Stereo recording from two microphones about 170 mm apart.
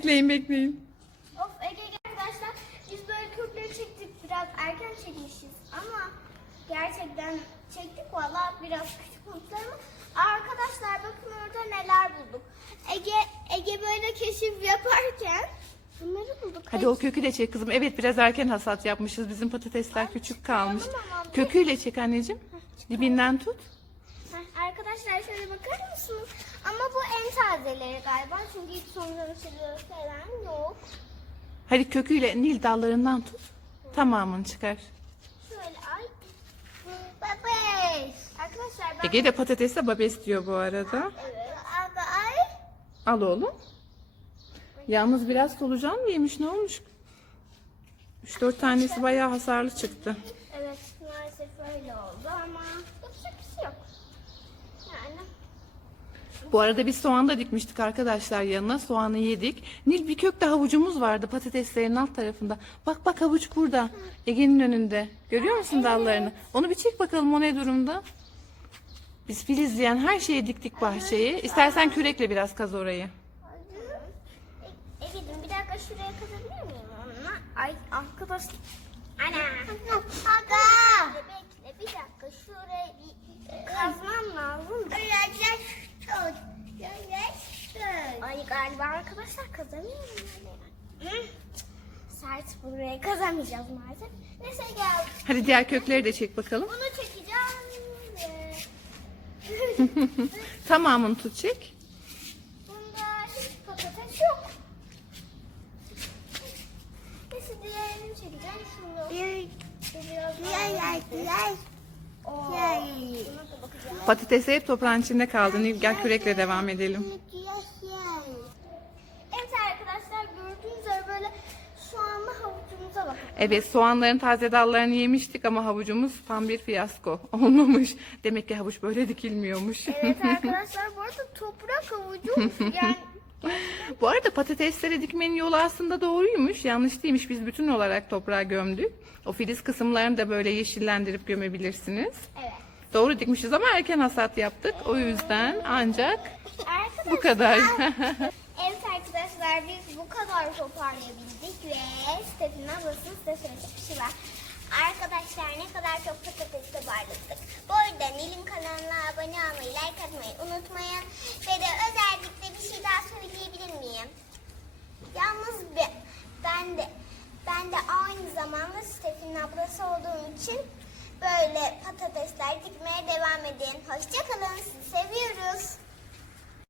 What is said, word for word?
Bekleyin bekleyin. Of Ege arkadaşlar, biz böyle kurtları çektik, biraz erken çekmişiz ama gerçekten çektik valla, biraz küçük kurtlar ama arkadaşlar bakın orada neler bulduk. Ege Ege böyle keşif yaparken bunları bulduk. Hadi o kökü de çek kızım. Evet, biraz erken hasat yapmışız. Bizim patatesler Ay, küçük kalmış. Köküyle çek anneciğim. Heh, dibinden tut. Heh, arkadaşlar şöyle bakar mısınız? Ama bu en tazeleri galiba. Çünkü hiç sonuçları falan yok. Hadi köküyle Nil dallarından tut. Hı. Tamamını çıkar. Şöyle ay. Babes. Arkadaşlar ben... Ege de patatesle babes diyor bu arada. Evet. Ay. Al oğlum. Yalnız biraz solucan mı yemiş? Ne olmuş? üç dört tanesi bayağı hasarlı çıktı. Evet, maalesef öyle oldu ama yapacak bir şey yok. Yani. Bu arada biz soğan da dikmiştik arkadaşlar yanına. Soğanı yedik. Nil, bir kökte havucumuz vardı patateslerin alt tarafında. Bak bak, havuç burada. Ege'nin önünde. Görüyor musun evet. dallarını? Onu bir çek bakalım, o ne durumda? Biz filizleyen her şeyi diktik bahçeyi. İstersen kürekle biraz kaz orayı. Ege'cim bir dakika, şuraya kazabilir miyim onunla? Ay arkadaşlar. Ana. Aga. Bekle bir dakika, şurayı bir kazmam lazım. Ay galiba arkadaşlar kazamıyorum yani. Sert, buraya kazamayacağız maalesef. Neyse gel. Hadi diğer kökleri de çek bakalım. Bunu çekeceğim. Tamamını tut, çek. Bunda hiç patates yok. Neyse diğerini çekeceğim. Şunu patatesi hep toprağın içinde kaldı. Gel kürekle devam edelim. Evet arkadaşlar, gördüğünüz üzere böyle soğanlı havucumuza bakın. Evet, soğanların taze dallarını yemiştik ama havucumuz tam bir fiyasko olmamış. Demek ki havuç böyle dikilmiyormuş. Evet arkadaşlar, bu arada toprak havucu yani. Bu arada patatesleri dikmenin yolu aslında doğruymuş. Yanlış değilmiş. Biz bütün olarak toprağa gömdük. O filiz kısımlarını da böyle yeşillendirip gömebilirsiniz. Evet. Doğru dikmişiz ama erken hasat yaptık. O yüzden ancak arkadaşlar, bu kadar. Evet arkadaşlar, biz bu kadar toparlayabildik ve Stef'in ablasının size söyleyecek bir şey var. Arkadaşlar ne kadar çok patates toparladık. Bu arada Nil'in kanalına abone olmayı, like atmayı unutmayın. Ve de özellikle bir şey daha söyleyebilir miyim? Yalnız ben de ben de aynı zamanda Stef'in ablası olduğum için böyle patatesler dikmeye devam edin. Hoşça kalın, sizi seviyoruz.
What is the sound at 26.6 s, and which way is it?
A child's voice, 10° right (ahead or behind).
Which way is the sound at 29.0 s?
20° right (ahead or behind).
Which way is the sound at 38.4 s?
5° right (ahead or behind).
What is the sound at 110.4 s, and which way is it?
Child singing, 5° right (ahead or behind).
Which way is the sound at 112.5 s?
5° right (ahead or behind).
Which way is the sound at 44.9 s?
20° left (ahead or behind).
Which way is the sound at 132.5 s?
10° right (ahead or behind).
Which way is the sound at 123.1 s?
5° right (ahead or behind).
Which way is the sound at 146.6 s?
25° right (ahead or behind).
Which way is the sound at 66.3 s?
10° right (ahead or behind).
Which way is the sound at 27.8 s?
35° right (ahead or behind).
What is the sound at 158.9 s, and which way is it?
A child's voice, 25° right (ahead or behind).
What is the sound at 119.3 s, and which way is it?
Children playing, 15° right (ahead or behind).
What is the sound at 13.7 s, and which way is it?
Speech, 35° right (ahead or behind).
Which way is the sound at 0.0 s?
5° left (ahead or behind).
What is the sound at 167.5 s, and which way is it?
A child's voice, 20° right (ahead or behind).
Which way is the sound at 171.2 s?
20° right (ahead or behind).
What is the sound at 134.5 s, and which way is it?
A woman's voice, 5° right (ahead or behind).